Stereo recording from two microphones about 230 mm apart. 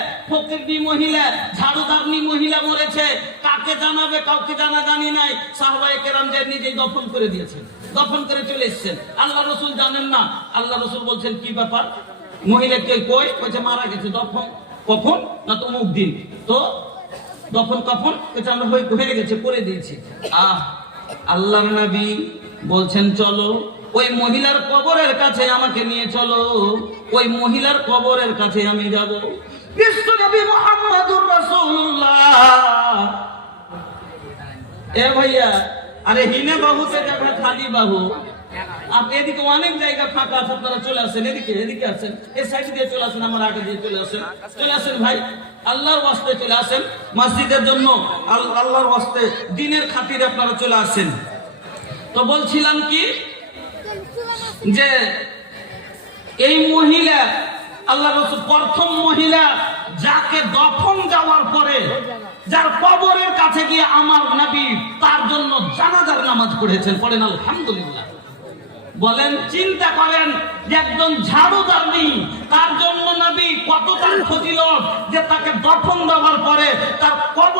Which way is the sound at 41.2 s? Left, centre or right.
Right.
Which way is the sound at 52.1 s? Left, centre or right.
Right.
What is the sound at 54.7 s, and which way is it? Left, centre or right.
A man's voice, right.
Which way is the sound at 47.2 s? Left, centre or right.
Right.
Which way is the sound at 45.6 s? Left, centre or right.
Right.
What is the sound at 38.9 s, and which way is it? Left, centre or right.
A man's voice, right.